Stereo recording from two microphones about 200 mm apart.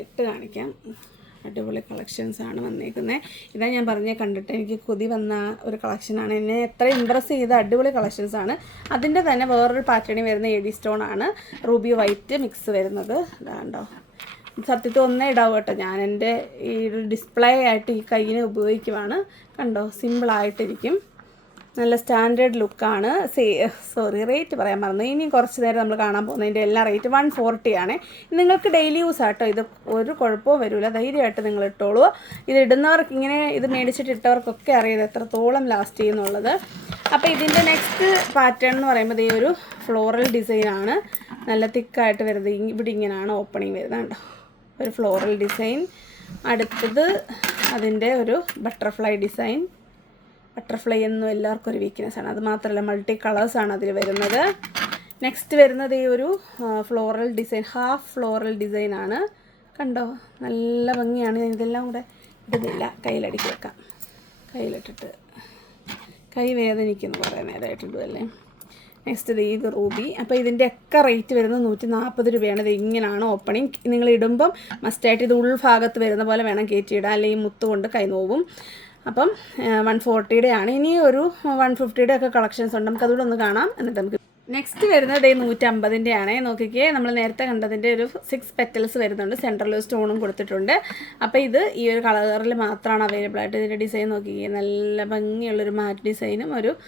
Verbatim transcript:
ഇട്ട് കാണിക്കാം. അടിപൊളി കളക്ഷൻസാണ് വന്നേക്കുന്നത്. ഇതാ ഞാൻ പറഞ്ഞ കണ്ടിട്ട് എനിക്ക് കൊതി വന്ന ഒരു കളക്ഷനാണ്. എന്നെ എത്ര ഇമ്പ്രസ് ചെയ്ത അടിപൊളി കളക്ഷൻസാണ്. അതിൻ്റെ തന്നെ വേറൊരു പാറ്റേണിൽ വരുന്ന എഡി സ്റ്റോൺ ആണ്, റൂബി വൈറ്റ് മിക്സ് വരുന്നത്. ഇതാണ്ടോ, സത്യത്തിൽ ഒന്നേ ഇടാവും കേട്ടോ. ഞാൻ എൻ്റെ ഈ ഒരു ഡിസ്പ്ലേ ആയിട്ട് ഈ കയ്യിനെ ഉപയോഗിക്കുവാണ്. കണ്ടോ, സിമ്പിളായിട്ടിരിക്കും, നല്ല സ്റ്റാൻഡേർഡ് ലുക്കാണ്. സേ സോറി റേറ്റ് പറയാൻ മറന്നു. ഇനി കുറച്ച് നേരം നമ്മൾ കാണാൻ പോകുന്നതിൻ്റെ എല്ലാ റേറ്റ് വൺ ഫോർട്ടി ആണ്. നിങ്ങൾക്ക് ഡെയിലി യൂസ് ആട്ടോ, ഇത് ഒരു കുഴപ്പവും വരില്ല. ധൈര്യമായിട്ട് നിങ്ങൾ ഇട്ടോളൂ. ഇത് ഇടുന്നവർക്ക്, ഇങ്ങനെ ഇത് മേടിച്ചിട്ട് ഇട്ടവർക്കൊക്കെ അറിയാം എത്രത്തോളം ലാസ്റ്റ് ചെയ്യുന്നുള്ളത്. അപ്പോൾ ഇതിൻ്റെ നെക്സ്റ്റ് പാറ്റേൺ എന്ന് പറയുമ്പോൾ ഈ ഒരു ഫ്ലോറൽ ഡിസൈനാണ്. നല്ല തിക്കായിട്ട് വരുന്നത്. ഇവിടെ ഇങ്ങനെയാണ് ഓപ്പണിങ് വരുന്നത് കേട്ടോ, ഒരു ഫ്ലോറൽ ഡിസൈൻ. അടുത്തത് അതിൻ്റെ ഒരു ബട്ടർഫ്ലൈ ഡിസൈൻ. ബട്ടർഫ്ലൈ എന്നും എല്ലാവർക്കും ഒരു വീക്ക്നെസ്സാണ്. അത് മാത്രമല്ല മൾട്ടി കളേഴ്സാണ് അതിൽ വരുന്നത്. നെക്സ്റ്റ് വരുന്നത് ഈ ഒരു ഫ്ലോറൽ ഡിസൈൻ, ഹാഫ് ഫ്ലോറൽ ഡിസൈനാണ്. കണ്ടോ, നല്ല ഭംഗിയാണ്. ഇതെല്ലാം കൂടെ ഇടുന്നില്ല, കയ്യിലടിക്കി വെക്കാം. കയ്യിലിട്ടിട്ട് കൈ വേദനിക്കുന്നു കുറേ നേരമായിട്ടിടുമല്ലേ. നെക്സ്റ്റ് ഇത് ഇത് റൂബി. അപ്പോൾ ഇതിൻ്റെയൊക്കെ റേറ്റ് വരുന്നത് നൂറ്റി നാൽപ്പത് രൂപയാണ്. ഇത് ഇങ്ങനെയാണ് ഓപ്പണിങ്. നിങ്ങൾ ഇടുമ്പം മസ്റ്റായിട്ട് ഇത് ഉൾഭാഗത്ത് വരുന്ന പോലെ വേണം കയറ്റിയിടാൻ, അല്ലെങ്കിൽ മുത്ത് കൊണ്ട് കൈ നോവും. അപ്പം വൺ ഫോർട്ടിയുടെ ആണ്. ഇനി ഒരു വൺ ഫിഫ്റ്റിയുടെ ഒക്കെ കളക്ഷൻസ് ഉണ്ട്, നമുക്ക് അതുകൂടെ ഒന്ന് കാണാം. എന്നിട്ട് നമുക്ക് നെക്സ്റ്റ് വരുന്നത് ഈ നൂറ്റമ്പതിൻ്റെ ആണ്. നോക്കിക്കേ, നമ്മൾ നേരത്തെ കണ്ടതിൻ്റെ ഒരു സിക്സ് പെറ്റൽസ് വരുന്നുണ്ട്, സെൻട്രൽ സ്റ്റോണും കൊടുത്തിട്ടുണ്ട്. അപ്പോൾ ഇത് ഈ ഒരു കളറിൽ മാത്രമാണ് അവൈലബിൾ ആയിട്ട്. ഇതിൻ്റെ ഡിസൈൻ നോക്കിക്കേ, നല്ല ഭംഗിയുള്ളൊരു മാറ്റ് ഡിസൈനും ഒരു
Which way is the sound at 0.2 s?
60° left (ahead or behind).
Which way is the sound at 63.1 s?
55° left (ahead or behind).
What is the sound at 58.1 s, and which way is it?
A woman's voice, 60° left (ahead or behind).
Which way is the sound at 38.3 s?
70° left (ahead or behind).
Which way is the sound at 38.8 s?
60° left (ahead or behind).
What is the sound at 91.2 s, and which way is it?
A woman's voice, 60° left (ahead or behind).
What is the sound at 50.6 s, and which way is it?
Speech, 60° left (ahead or behind).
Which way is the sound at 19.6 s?
60° left (ahead or behind).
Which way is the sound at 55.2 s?
60° left (ahead or behind).